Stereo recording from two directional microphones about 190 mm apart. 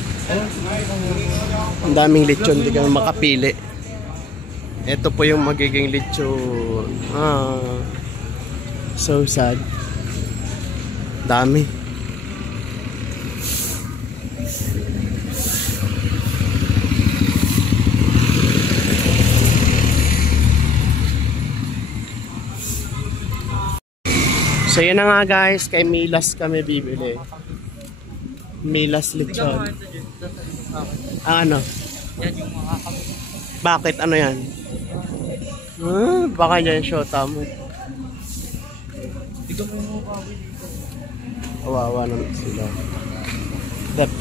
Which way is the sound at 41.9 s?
30° left (ahead or behind).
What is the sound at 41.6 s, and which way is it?
Speech, 15° left (ahead or behind).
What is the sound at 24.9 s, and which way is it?
Speech, 10° left (ahead or behind).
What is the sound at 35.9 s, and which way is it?
Speech, 5° left (ahead or behind).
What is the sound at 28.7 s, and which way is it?
Speech, 35° left (ahead or behind).